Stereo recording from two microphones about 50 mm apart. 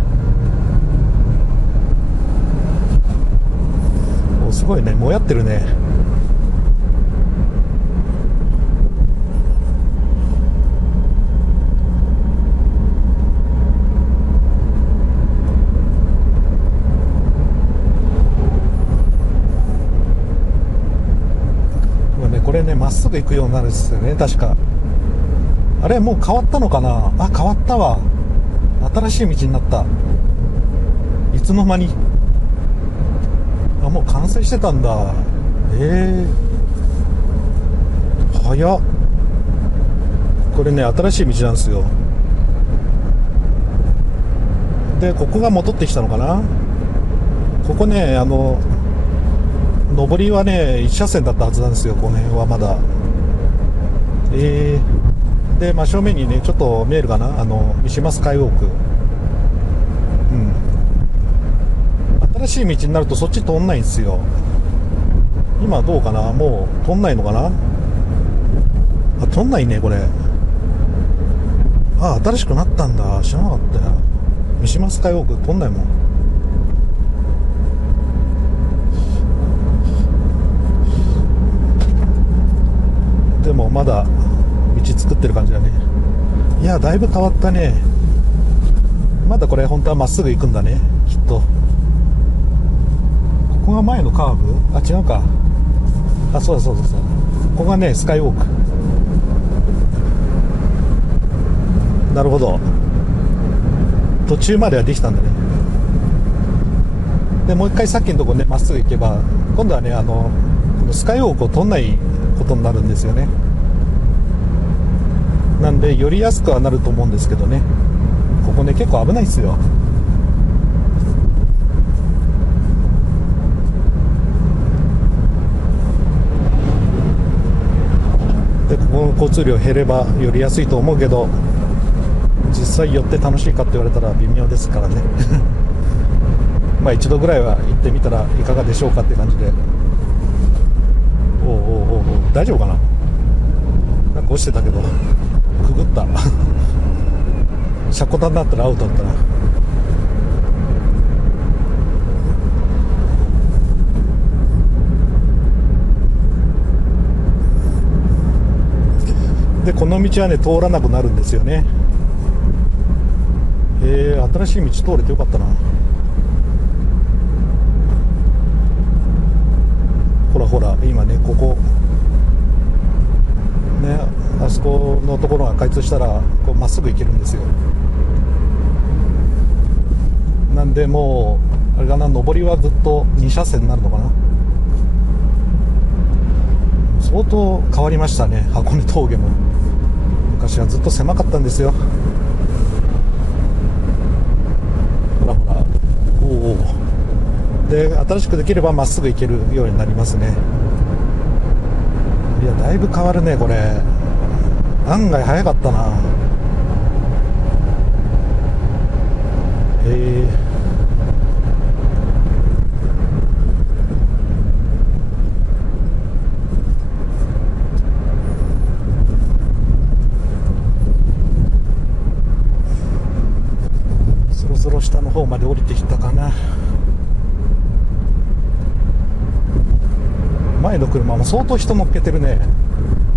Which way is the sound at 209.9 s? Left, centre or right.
Centre.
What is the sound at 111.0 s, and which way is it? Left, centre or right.
Speech, centre.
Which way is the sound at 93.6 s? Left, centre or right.
Left.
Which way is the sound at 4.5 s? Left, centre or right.
Centre.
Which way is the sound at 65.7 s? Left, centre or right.
Centre.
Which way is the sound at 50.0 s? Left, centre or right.
Centre.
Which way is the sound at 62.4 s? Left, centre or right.
Centre.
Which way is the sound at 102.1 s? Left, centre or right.
Centre.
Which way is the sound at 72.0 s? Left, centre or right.
Centre.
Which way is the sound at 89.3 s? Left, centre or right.
Centre.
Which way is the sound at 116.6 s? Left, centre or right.
Centre.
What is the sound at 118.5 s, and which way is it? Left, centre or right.
Speech, centre.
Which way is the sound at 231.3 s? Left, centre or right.
Centre.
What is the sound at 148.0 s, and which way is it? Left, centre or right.
Speech, centre.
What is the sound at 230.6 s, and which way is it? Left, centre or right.
Vehicle, centre.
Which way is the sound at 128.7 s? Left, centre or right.
Centre.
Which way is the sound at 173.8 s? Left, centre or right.
Centre.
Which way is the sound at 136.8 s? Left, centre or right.
Centre.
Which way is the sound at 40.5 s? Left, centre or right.
Centre.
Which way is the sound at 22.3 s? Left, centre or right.
Centre.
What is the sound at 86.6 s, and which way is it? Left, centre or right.
A man's voice, centre.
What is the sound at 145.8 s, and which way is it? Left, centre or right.
Speech, centre.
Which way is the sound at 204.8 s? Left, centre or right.
Centre.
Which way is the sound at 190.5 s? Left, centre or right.
Centre.